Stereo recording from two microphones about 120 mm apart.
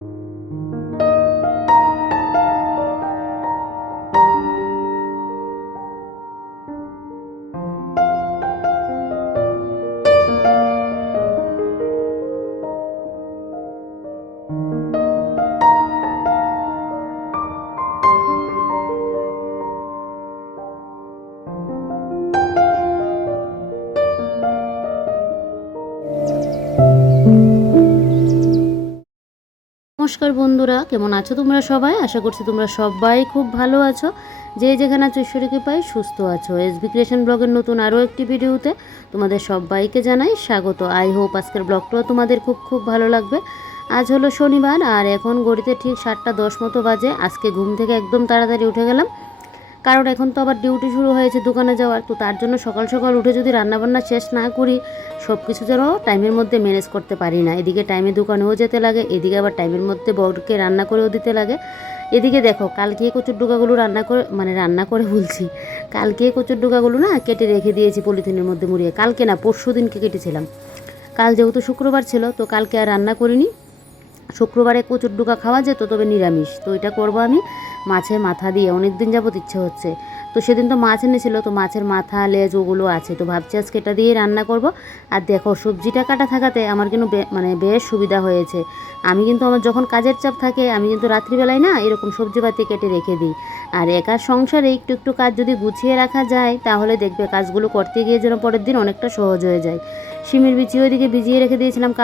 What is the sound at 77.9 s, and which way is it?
A woman's voice, 30° left (ahead or behind).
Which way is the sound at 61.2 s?
30° left (ahead or behind).